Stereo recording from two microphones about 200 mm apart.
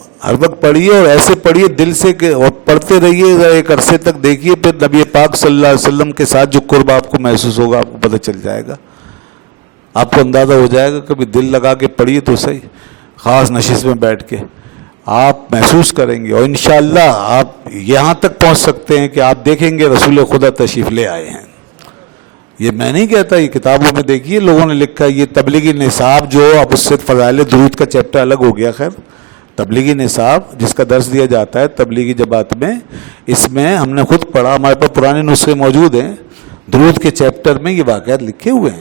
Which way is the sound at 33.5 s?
20° right (ahead or behind).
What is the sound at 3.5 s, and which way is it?
A man's voice, 20° right (ahead or behind).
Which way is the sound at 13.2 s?
20° right (ahead or behind).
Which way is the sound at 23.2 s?
20° right (ahead or behind).